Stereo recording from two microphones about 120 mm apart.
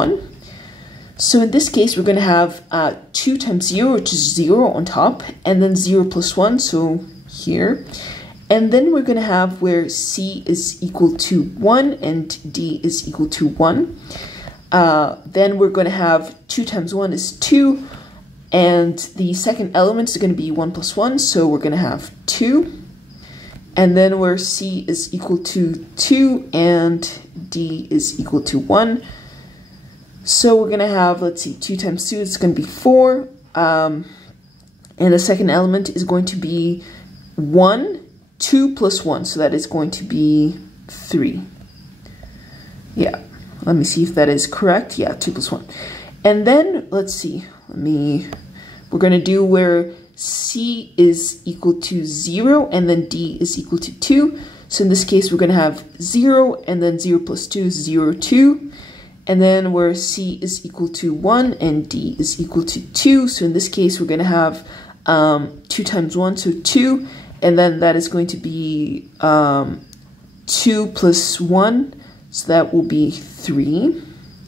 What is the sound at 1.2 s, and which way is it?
Speech, 35° left (ahead or behind).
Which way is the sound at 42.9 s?
25° left (ahead or behind).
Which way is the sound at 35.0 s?
30° left (ahead or behind).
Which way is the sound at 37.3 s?
30° left (ahead or behind).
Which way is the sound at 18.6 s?
35° left (ahead or behind).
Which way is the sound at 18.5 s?
35° left (ahead or behind).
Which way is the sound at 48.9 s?
40° left (ahead or behind).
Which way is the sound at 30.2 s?
30° left (ahead or behind).